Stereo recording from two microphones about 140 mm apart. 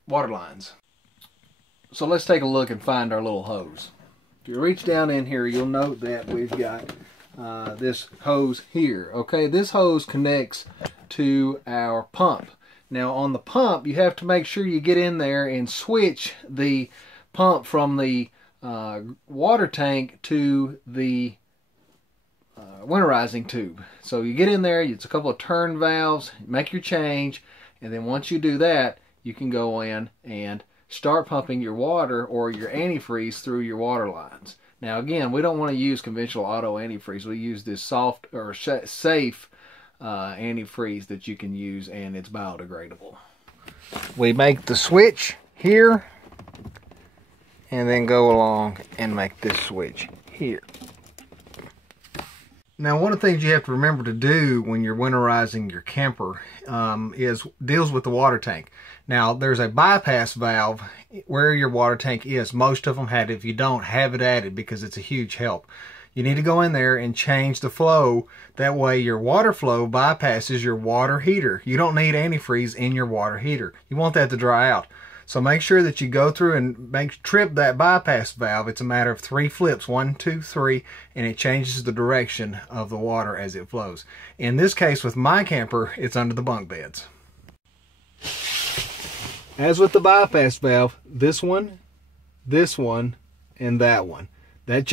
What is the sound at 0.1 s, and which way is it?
Speech, centre (ahead or behind).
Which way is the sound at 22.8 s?
5° left (ahead or behind).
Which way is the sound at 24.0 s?
5° left (ahead or behind).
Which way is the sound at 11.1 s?
5° left (ahead or behind).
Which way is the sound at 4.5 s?
30° left (ahead or behind).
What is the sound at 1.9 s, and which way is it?
Speech, 5° left (ahead or behind).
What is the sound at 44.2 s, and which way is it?
Speech, centre (ahead or behind).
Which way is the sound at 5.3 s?
Centre (ahead or behind).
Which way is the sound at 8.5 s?
35° left (ahead or behind).